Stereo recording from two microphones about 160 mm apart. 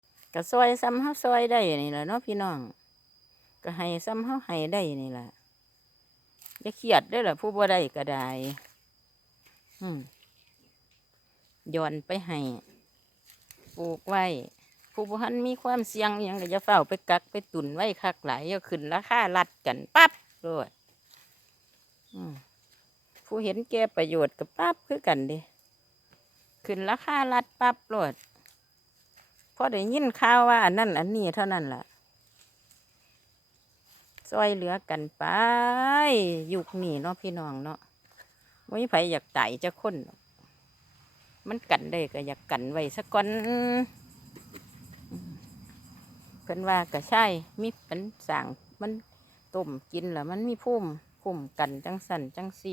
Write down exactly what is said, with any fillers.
ก็ซอยซ้ำเฮาซอยได้นี่แหละเนาะพี่น้องก็ให้ซ้ำเฮาให้ได้นี่แหละอย่าเครียดเด้อล่ะผู้บ่ได้ก็ได้อืมย้อนไปให้ปลูกไว้ผู้บ่ทันมีความเสี่ยงยังก็จะเฝ้าไปกักไปตุนไว้คักหลายอย่าขึ้นราคาลัดกันปั๊บโลดอืมผู้เห็นแก่ประโยชน์กับปั๊บคือกันดิขึ้นราคาลัดปั๊บโลดพอได้ยินข่าวว่าอันนั้นอันนี้เท่านั้นล่ะซอยเหลือกันไปยุคนี้เนาะพี่น้องเนาะไม่มีไผอยากตายจะคนมันกันได้ก็อยากกันไว้สักก่อนเพิ่นว่าก็ใช่มีเป็นสั่งมันต้มกินแล้วมันมีพุ่มพุ่มกันจังสันจังซี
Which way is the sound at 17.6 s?
10° left (ahead or behind).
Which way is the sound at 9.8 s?
25° left (ahead or behind).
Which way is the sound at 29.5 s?
15° left (ahead or behind).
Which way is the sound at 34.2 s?
15° left (ahead or behind).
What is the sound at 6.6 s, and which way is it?
A woman's voice, 10° left (ahead or behind).